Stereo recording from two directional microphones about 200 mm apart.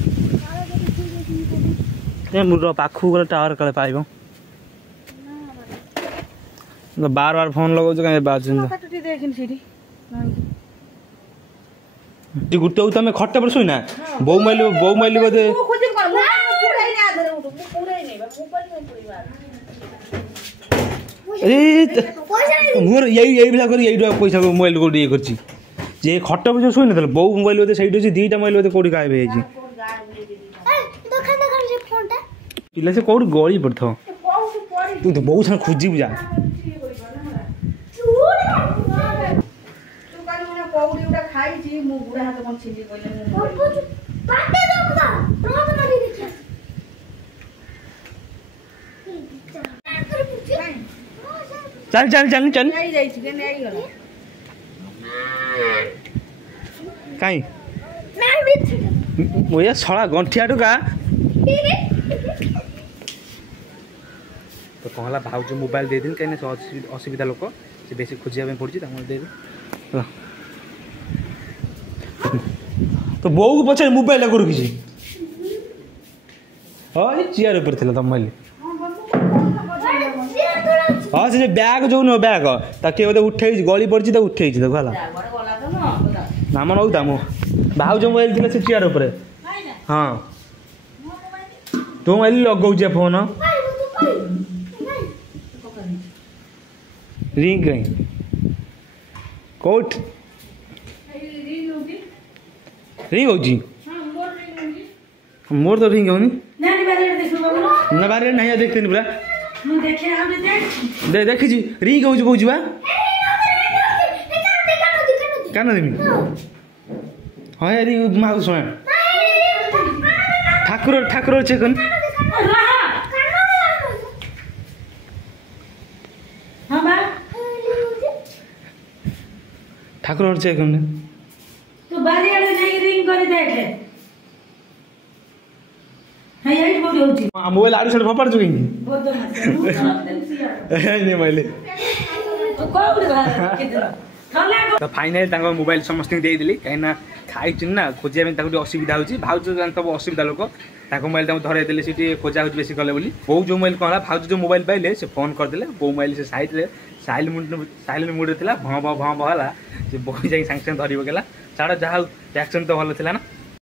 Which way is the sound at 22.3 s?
20° right (ahead or behind).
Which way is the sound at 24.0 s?
10° right (ahead or behind).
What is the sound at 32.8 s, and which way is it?
Speech, 20° left (ahead or behind).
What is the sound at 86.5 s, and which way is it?
Speech, 25° right (ahead or behind).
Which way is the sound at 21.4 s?
Centre (ahead or behind).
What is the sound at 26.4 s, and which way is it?
A man's voice, 10° left (ahead or behind).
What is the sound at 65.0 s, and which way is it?
Speech, 10° left (ahead or behind).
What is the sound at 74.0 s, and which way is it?
A man's voice, 15° right (ahead or behind).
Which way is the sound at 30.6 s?
55° right (ahead or behind).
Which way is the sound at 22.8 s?
35° right (ahead or behind).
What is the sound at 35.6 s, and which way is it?
A man's voice, 35° right (ahead or behind).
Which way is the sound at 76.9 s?
45° right (ahead or behind).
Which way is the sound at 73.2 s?
5° right (ahead or behind).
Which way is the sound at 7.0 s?
5° right (ahead or behind).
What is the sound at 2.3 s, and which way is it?
A man's voice, 10° right (ahead or behind).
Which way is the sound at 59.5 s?
20° right (ahead or behind).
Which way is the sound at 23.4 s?
30° right (ahead or behind).